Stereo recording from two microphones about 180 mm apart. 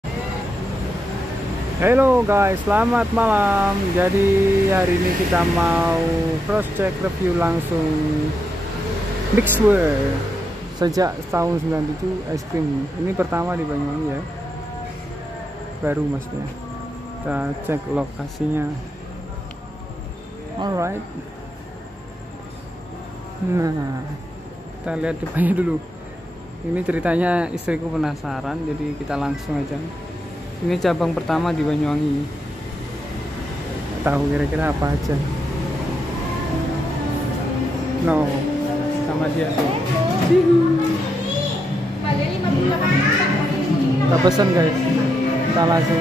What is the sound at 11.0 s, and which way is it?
Speech, 20° right (ahead or behind).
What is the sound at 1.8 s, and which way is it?
Speech, 10° right (ahead or behind).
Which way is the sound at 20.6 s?
15° right (ahead or behind).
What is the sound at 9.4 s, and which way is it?
Speech, 10° right (ahead or behind).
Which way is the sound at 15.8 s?
10° right (ahead or behind).